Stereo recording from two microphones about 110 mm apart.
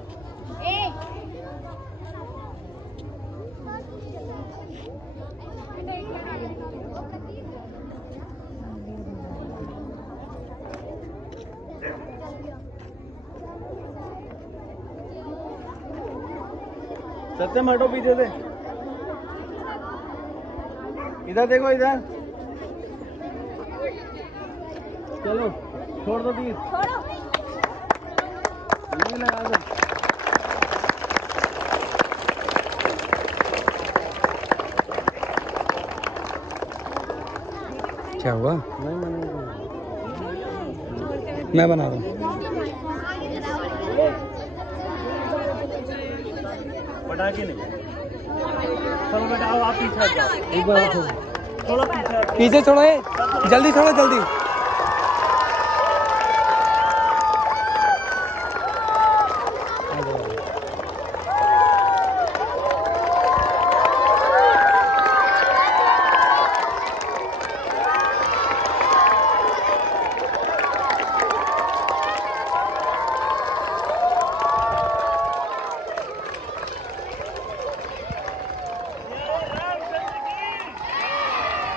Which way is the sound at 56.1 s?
10° left (ahead or behind).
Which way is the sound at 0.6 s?
20° right (ahead or behind).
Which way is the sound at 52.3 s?
5° right (ahead or behind).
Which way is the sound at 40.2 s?
25° left (ahead or behind).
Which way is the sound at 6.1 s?
40° left (ahead or behind).